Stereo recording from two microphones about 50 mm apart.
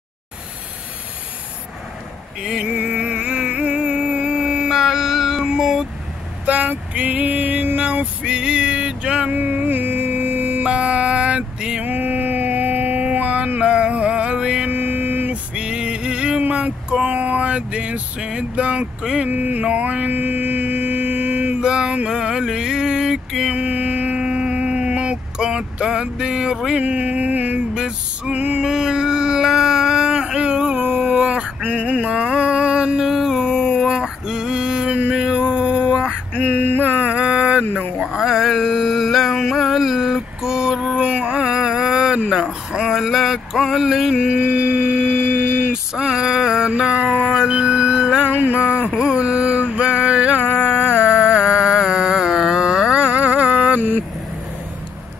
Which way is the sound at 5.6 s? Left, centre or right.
Centre.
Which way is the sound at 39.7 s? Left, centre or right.
Centre.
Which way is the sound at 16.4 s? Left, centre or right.
Right.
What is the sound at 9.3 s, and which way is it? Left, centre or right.
Music, right.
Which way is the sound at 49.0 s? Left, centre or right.
Centre.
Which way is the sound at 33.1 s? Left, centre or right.
Centre.